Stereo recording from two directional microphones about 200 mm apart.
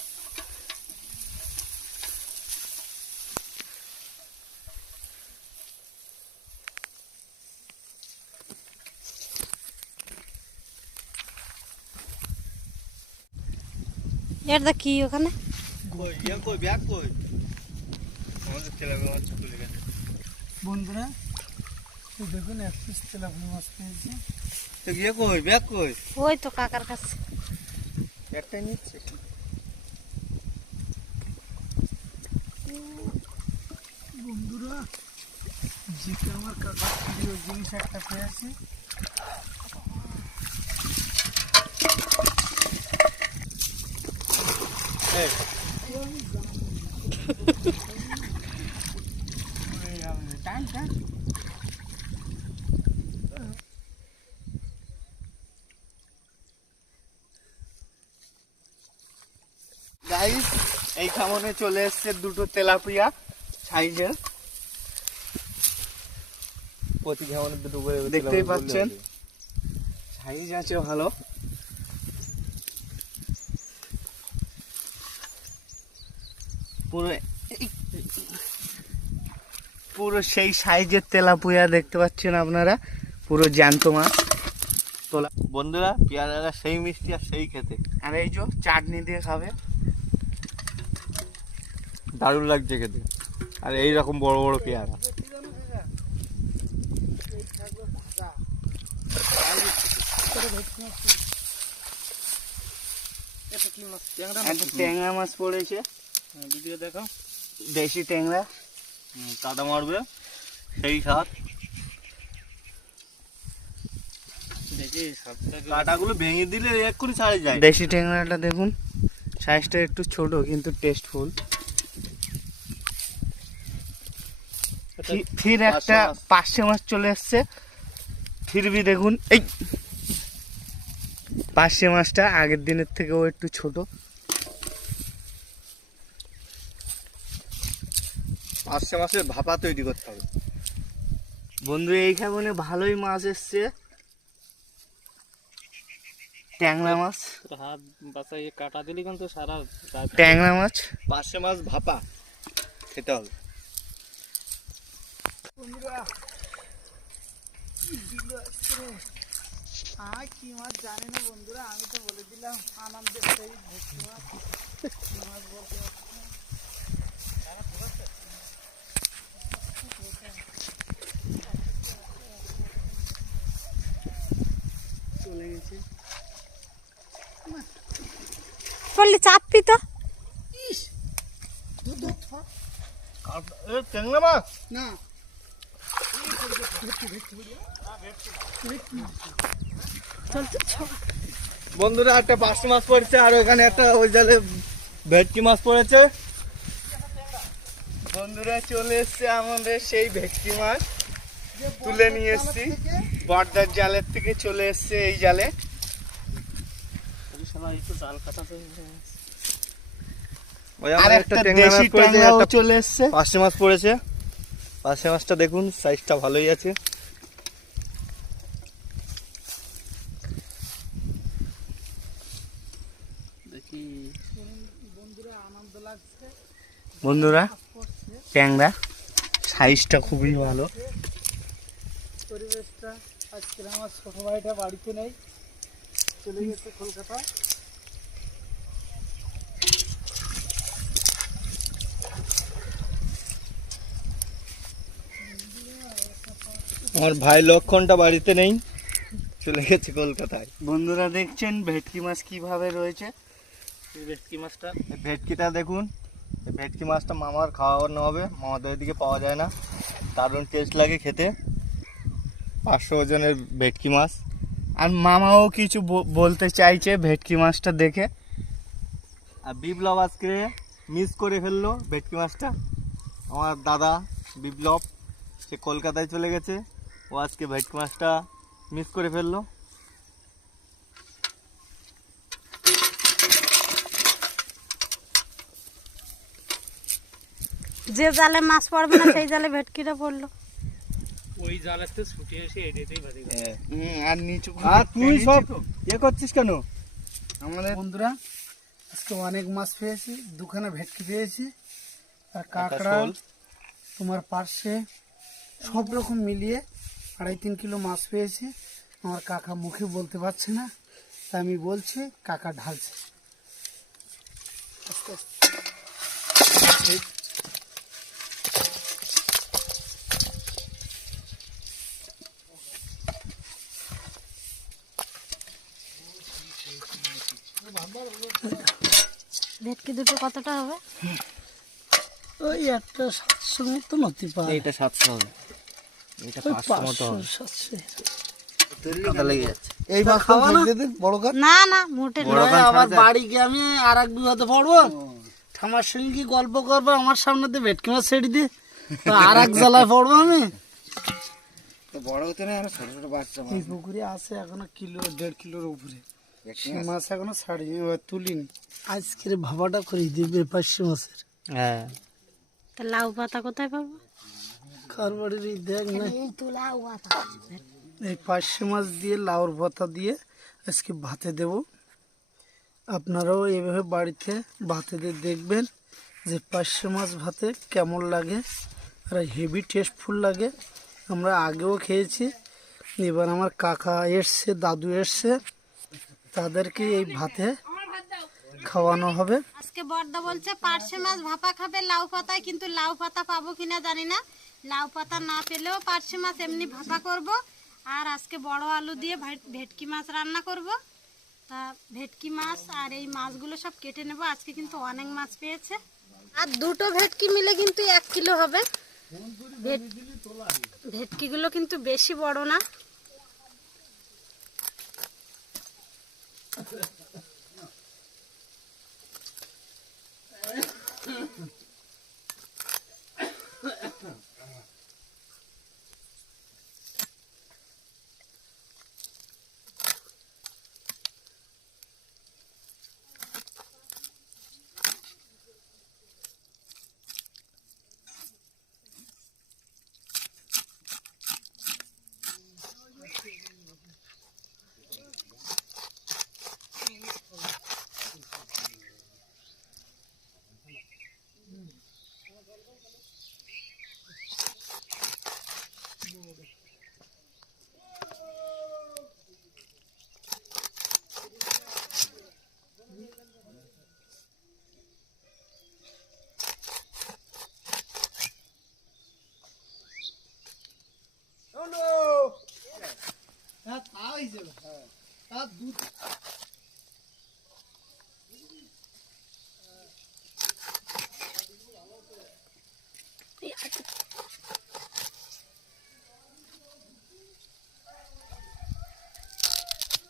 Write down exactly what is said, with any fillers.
এটা কি ওখানে কই ইয়া কই ব্যাগ কই আমাদের তেলাপিয়া মাছ চলে গেছে বন্ধুরা তো দেখুন এক পিস তেলাপিয়া মাছ পেয়েছি তো ইয়া কই ব্যাগ কই ওই তো কাকার কাছে একটা নিচ্ছে বন্ধুরা জিকে আমার কাকার প্রিয় জিনিস একটা পেয়েছি গাইস এই খামনে চলে এসেছে দুটো তেলাপিয়া সাইজের প্রতি খামনে দুটো করে দেখতেই পাচ্ছেন সাইজ আছে ভালো পুরো পুরো সেই সাইজের তেলাপিয়া দেখতে পাচ্ছেন আপনারা পুরো জ্যান্ত মাছ তোলা বন্ধুরা পেয়ারাটা সেই মিষ্টি আর সেই খেতে আর এই যে চাটনি দিয়ে খাবে দারুণ লাগছে খেতে আর এই রকম বড় বড় পেয়ারা ট্যাংরা মাছ পড়েছে ভিডিও দেখো দেশি ট্যাংরা কাদা মারবে সেই স্বাদ দেখি কাটাগুলো ভেঙে দিলে এক্ষুনি ছাড়ে যায় দেশি ট্যাংরাটা দেখুন সাইজটা একটু ছোট কিন্তু টেস্টফুল ফির একটা পার্শে মাছ চলে এসছে ফিরবি দেখুন এই পার্শে মাছটা আগের দিনের থেকেও একটু ছোট পার্শে মাছের ভাপা তৈরি করতে হবে বন্ধু এইখানে ভালোই মাছ এসছে ট্যাংরা মাছ হাত বাঁচাই কাটা দিলি কিন্তু সারা ট্যাংরা মাছ পার্শে মাছ ভাপা খেতে হবে আর কি মাছ জানি না বন্ধুরা আমি তো বলে দিলাম আনন্দের সেই ভর্তি মাছ মাছ বলতে চলে গেছে পড়লে চাপবি তো ট্যাংরা মাছ না বন্ধুরা একটা পার্শে মাছ পড়েছে আর ওখানে একটা ওই জালে ভেটকি মাছ পড়েছে বন্ধুরা চলে এসছে আমাদের সেই ভেটকি মাছ তুলে নিয়ে এসছি বড়দার জালের থেকে চলে এসছে এই জালে আর একটা দেশি ট্যাংরাও চলে এসছে পার্শে মাছ পড়েছে পার্শে মাছটা দেখুন সাইজটা ভালোই আছে দেখি বন্ধুরা আনন্দ লাগছে বন্ধুরা ট্যাংরা সাইজটা খুবই ভালো পরিবেশটা আজকে আমার ছোট ভাইটা বাড়িতে নেই চলে গেছে কলকাতা আমার ভাই লক্ষণটা বাড়িতে নেই চলে গেছে কলকাতায় বন্ধুরা দেখছেন ভেটকি মাছ কিভাবে রয়েছে ভেটকি মাছটা ভেটকিটা দেখুন, ভেটকি মাছটা মামার খাওয়ানো হবে, মামাদের দিকে পাওয়া যায় না, দারুণ টেস্ট লাগে খেতে। পাঁচশো ওজনের ভেটকি মাছ। আর মামাও কিছু বলতে চাইছে ভেটকি মাছটা দেখে। আর বিপ্লব আজকে মিস করে ফেললো ভেটকি মাছটা। আমার দাদা বিপ্লব সে কলকাতায় চলে গেছে, ও আজকে ভেটকি মাছটা মিস করে ফেললো। যে জালে মাছ পড়বে না সেই জালে ভেটকিটা পড়লো, ওই জালেতে ছুটে এসে এটাতেই বাজে। হুম, আর নিচু আর তুই সব এ করছিস কেন? আমাদের বন্ধুরা আজকে অনেক মাছ পেয়েছি, দুখানা ভেটকি পেয়েছি, আর কাঁকড়া তোমার পার্শে সব রকম মিলিয়ে আড়াই তিন কিলো মাছ পেয়েছি। আমার কাকা মুখে বলতে পারছে না, তা আমি বলছি, কাকা ঢালছে। আস্তে আস্তে ভেটকি দুটো কতটা হবে? ওই একটা সাতশোর মতো হতে পারে। এইটা সাতশো হবে, এটা পাঁচশো মতো হবে। সাতশো কাদা লেগে যাচ্ছে। এই মাছ খাওয়া না বড় কাঠ? না না, মোটে না। আবার বাড়ি গিয়ে আমি আর এক বিঘাতে পড়বো, ঠামার সঙ্গে কি গল্প করবো, আমার সামনে দিয়ে ভেটকি মাছ ছেড়ে দিয়ে আর এক জ্বালায় পড়বো আমি। বড় হতে না, ছোট ছোট বাচ্চা মাছ এই পুকুরে আছে এখনো কিলো দেড় কিলোর উপরে। মাছ এখনো ছাড়িনি, তুলিনি। আজকের ভাবাটা করে দিবে পাঁচশো মাছের। হ্যাঁ, তা লাউ পাতা কোথায় পাবো? কারবাড়ির দেখ না, এই পাঁচশো মাছ দিয়ে লাউর পাতা দিয়ে আজকে ভাতে দেব। আপনারাও এইভাবে বাড়িতে ভাতে দিয়ে দেখবেন যে পাঁচশো মাছ ভাতে কেমন লাগে, আর হেভি টেস্টফুল লাগে। আমরা আগেও খেয়েছি, এবার আমার কাকা এসছে, দাদু এসছে, তাদেরকে এই ভাতে খাওয়ানো হবে। আজকে বড়দা বলছে পার্শে মাছ ভাপা খাবে লাউ পাতায়, কিন্তু লাউ পাতা পাবো কিনা জানি না। লাউ পাতা না পেলেও পার্শে মাছ এমনি ভাপা করব। আর আজকে বড় আলু দিয়ে ভেটকি মাছ রান্না করব। তা ভেটকি মাছ আর এই মাছগুলো সব কেটে নেব। আজকে কিন্তু অনেক মাছ পেয়েছে, আর দুটো ভেটকি মিলে কিন্তু এক কিলো হবে। ভেটকিগুলো কিন্তু বেশি বড় না।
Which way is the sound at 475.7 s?
5° left (ahead or behind).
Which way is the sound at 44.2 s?
20° left (ahead or behind).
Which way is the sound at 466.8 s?
5° left (ahead or behind).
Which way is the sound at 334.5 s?
35° right (ahead or behind).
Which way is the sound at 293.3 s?
30° left (ahead or behind).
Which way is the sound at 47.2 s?
5° left (ahead or behind).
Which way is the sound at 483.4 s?
5° left (ahead or behind).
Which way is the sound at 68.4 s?
15° left (ahead or behind).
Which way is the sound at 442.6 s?
5° left (ahead or behind).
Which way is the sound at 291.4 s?
60° left (ahead or behind).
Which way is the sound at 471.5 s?
25° left (ahead or behind).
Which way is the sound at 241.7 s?
20° left (ahead or behind).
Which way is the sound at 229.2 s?
15° left (ahead or behind).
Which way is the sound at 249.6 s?
40° left (ahead or behind).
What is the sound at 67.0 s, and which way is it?
Speech, 25° right (ahead or behind).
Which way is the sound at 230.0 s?
55° left (ahead or behind).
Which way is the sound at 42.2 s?
15° left (ahead or behind).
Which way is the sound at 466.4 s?
5° left (ahead or behind).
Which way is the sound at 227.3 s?
10° left (ahead or behind).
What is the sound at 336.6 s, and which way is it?
Speech, 30° left (ahead or behind).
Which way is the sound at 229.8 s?
40° left (ahead or behind).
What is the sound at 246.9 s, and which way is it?
Speech, 30° left (ahead or behind).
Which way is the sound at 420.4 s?
5° left (ahead or behind).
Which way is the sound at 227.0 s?
25° left (ahead or behind).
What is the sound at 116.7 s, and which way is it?
Speech, 20° left (ahead or behind).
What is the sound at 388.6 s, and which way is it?
Speech, 5° right (ahead or behind).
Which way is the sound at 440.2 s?
5° left (ahead or behind).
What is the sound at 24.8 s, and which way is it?
Speech, 55° left (ahead or behind).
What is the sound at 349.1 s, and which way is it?
Speech, 20° right (ahead or behind).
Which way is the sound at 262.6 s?
40° left (ahead or behind).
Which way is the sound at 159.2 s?
45° left (ahead or behind).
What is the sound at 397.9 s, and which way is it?
Speech, 5° left (ahead or behind).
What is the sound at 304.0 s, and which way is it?
Speech, 10° right (ahead or behind).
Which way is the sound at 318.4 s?
Centre (ahead or behind).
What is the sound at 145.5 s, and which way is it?
Bird, 45° left (ahead or behind).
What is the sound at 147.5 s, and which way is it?
Speech, 35° left (ahead or behind).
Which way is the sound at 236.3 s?
10° left (ahead or behind).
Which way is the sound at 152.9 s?
5° left (ahead or behind).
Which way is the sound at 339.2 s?
10° right (ahead or behind).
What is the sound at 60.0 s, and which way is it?
Speech, centre (ahead or behind).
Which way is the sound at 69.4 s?
30° left (ahead or behind).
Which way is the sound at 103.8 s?
15° left (ahead or behind).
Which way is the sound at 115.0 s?
35° left (ahead or behind).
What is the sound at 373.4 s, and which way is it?
Speech, 10° right (ahead or behind).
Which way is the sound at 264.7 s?
30° right (ahead or behind).